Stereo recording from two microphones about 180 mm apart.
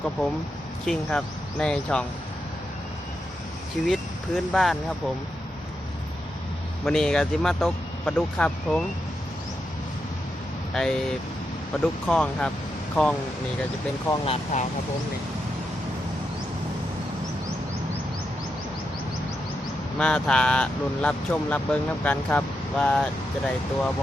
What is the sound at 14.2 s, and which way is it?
Speech, 40° left (ahead or behind).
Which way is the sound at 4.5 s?
Centre (ahead or behind).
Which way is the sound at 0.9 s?
5° left (ahead or behind).